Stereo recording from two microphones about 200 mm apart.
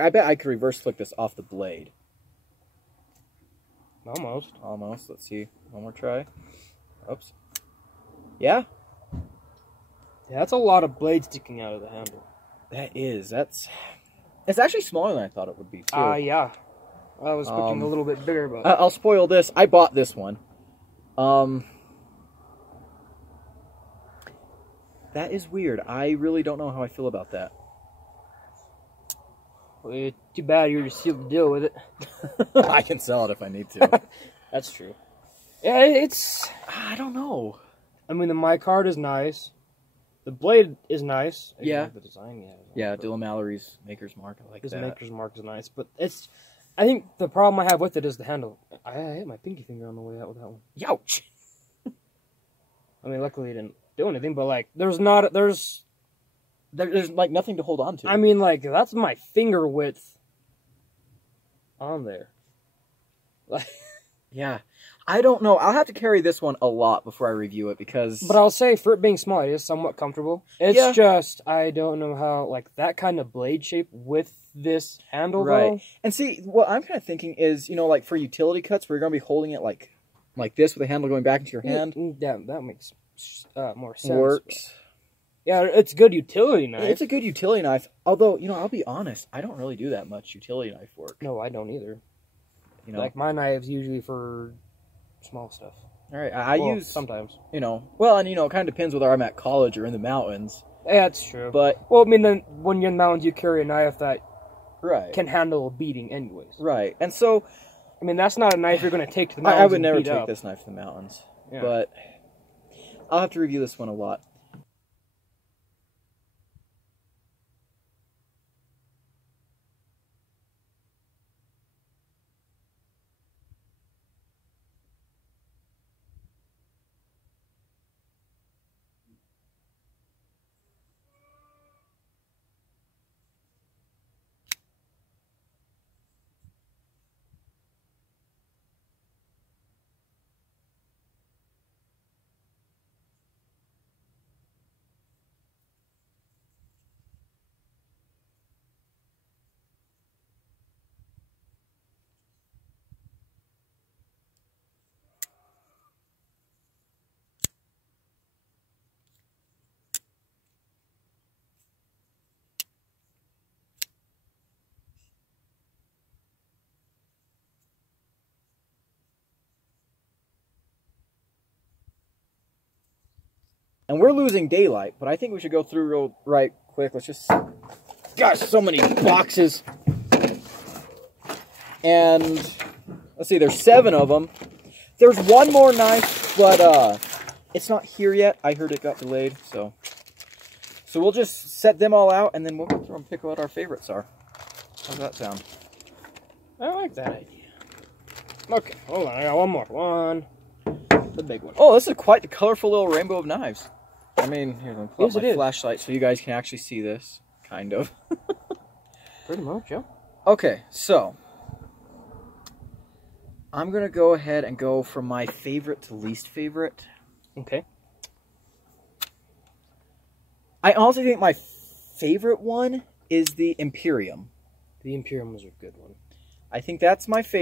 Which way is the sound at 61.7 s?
15° left (ahead or behind).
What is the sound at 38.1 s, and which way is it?
Speech, 15° left (ahead or behind).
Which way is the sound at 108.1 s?
10° left (ahead or behind).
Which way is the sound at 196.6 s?
15° left (ahead or behind).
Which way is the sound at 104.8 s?
10° right (ahead or behind).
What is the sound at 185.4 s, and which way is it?
Speech, 10° right (ahead or behind).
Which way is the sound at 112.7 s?
10° right (ahead or behind).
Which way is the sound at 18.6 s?
10° right (ahead or behind).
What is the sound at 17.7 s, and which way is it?
Speech, 15° left (ahead or behind).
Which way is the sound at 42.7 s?
5° right (ahead or behind).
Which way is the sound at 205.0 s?
10° left (ahead or behind).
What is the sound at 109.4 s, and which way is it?
A man's voice, 10° right (ahead or behind).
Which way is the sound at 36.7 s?
10° right (ahead or behind).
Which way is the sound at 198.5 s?
25° left (ahead or behind).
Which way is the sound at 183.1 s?
15° right (ahead or behind).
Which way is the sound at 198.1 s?
25° left (ahead or behind).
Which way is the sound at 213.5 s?
5° right (ahead or behind).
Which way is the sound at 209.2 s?
25° left (ahead or behind).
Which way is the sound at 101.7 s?
10° left (ahead or behind).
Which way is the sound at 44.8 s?
15° left (ahead or behind).